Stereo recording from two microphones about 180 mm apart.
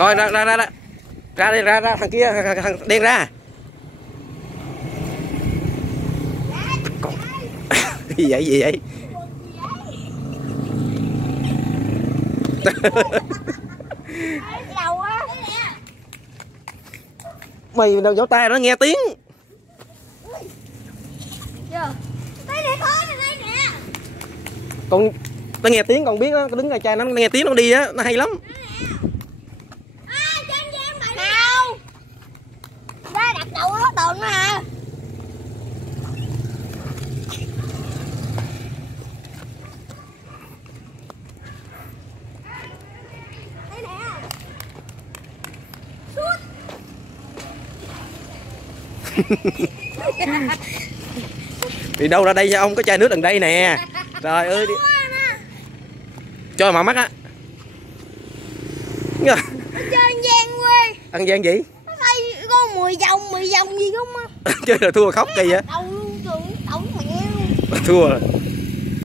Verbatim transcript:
Rồi ra ra ra ra ra đi, ra ra thằng kia thằng, thằng đen ra. Còn gì vậy gì vậy? Mày đâu vỗ tay nó nghe tiếng. Con nó nghe tiếng còn biết đó, đứng ngoài chai nó nghe tiếng nó đi á, nó hay lắm. Nào. Ra đặt đầu nó tồn nó à. Đi đâu ra đây cho ông, có chai nước gần đây nè. Trời ơi đi. Cho mà mắt á. Nó chơi ăn gian quê. Ăn gian gì? Nó thấy có mười vòng, mười vòng gì không á. Chơi là thua khóc kỳ vậy. Đầu luôn, đầu mẹ luôn. Thua rồi.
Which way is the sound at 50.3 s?
65° right (ahead or behind).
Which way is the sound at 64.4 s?
Centre (ahead or behind).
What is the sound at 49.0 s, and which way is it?
Speech, centre (ahead or behind).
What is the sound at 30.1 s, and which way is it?
Children playing, 75° left (ahead or behind).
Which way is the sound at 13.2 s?
15° right (ahead or behind).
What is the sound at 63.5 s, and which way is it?
Speech, 35° right (ahead or behind).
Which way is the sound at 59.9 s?
60° right (ahead or behind).